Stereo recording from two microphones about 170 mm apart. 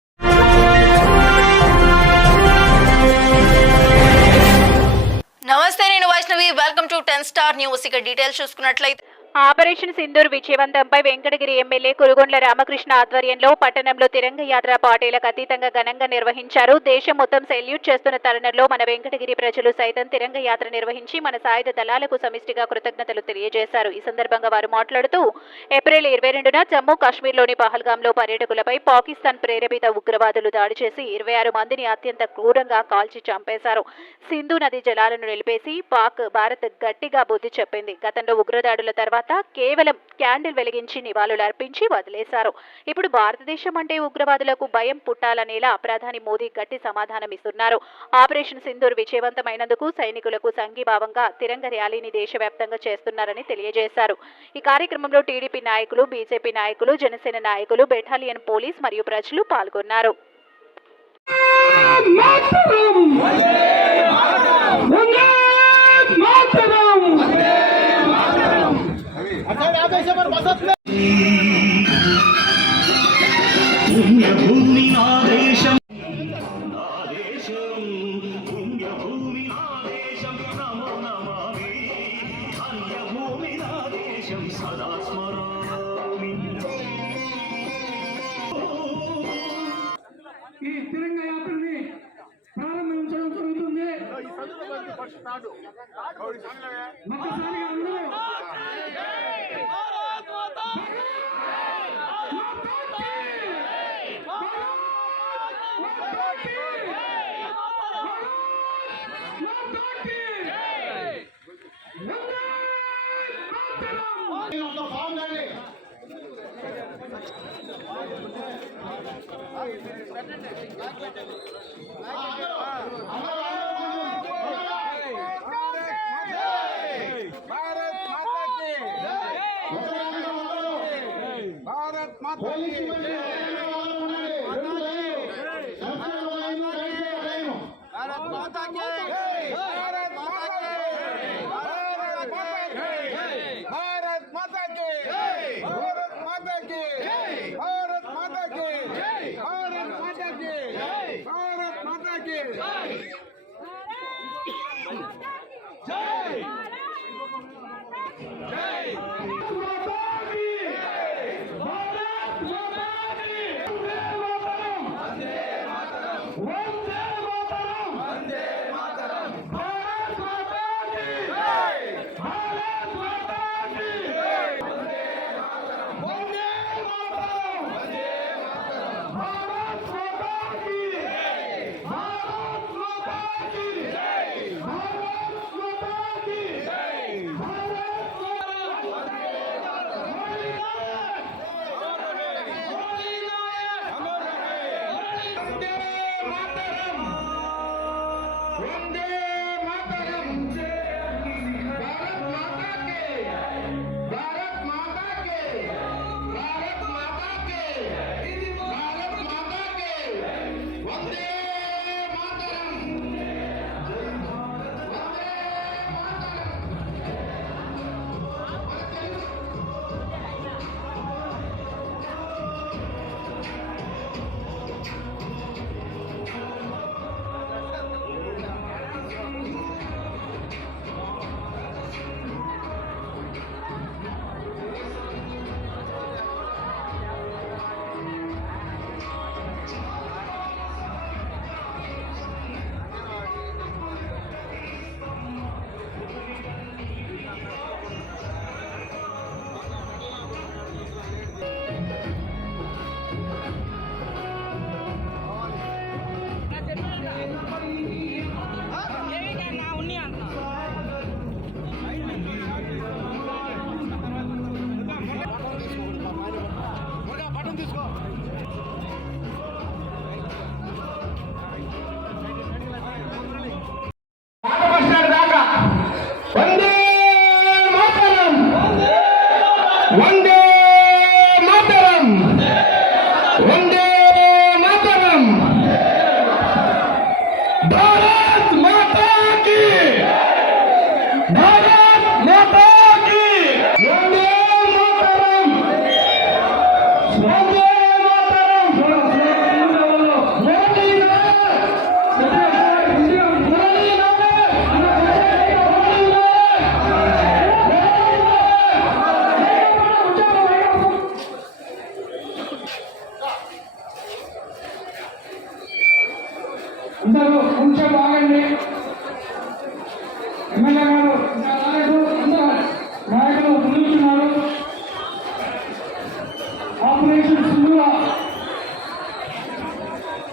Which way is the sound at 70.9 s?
90° right.